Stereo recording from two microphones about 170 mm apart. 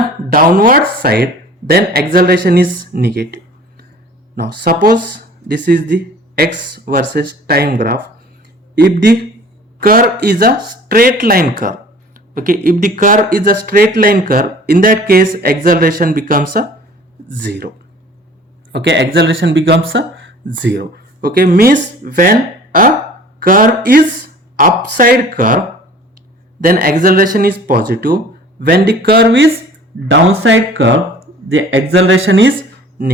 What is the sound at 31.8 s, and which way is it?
Speech, 90° right.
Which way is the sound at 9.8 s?
55° right (ahead or behind).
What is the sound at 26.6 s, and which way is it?
Speech, 55° right (ahead or behind).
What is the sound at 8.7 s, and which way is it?
Speech, 75° right (ahead or behind).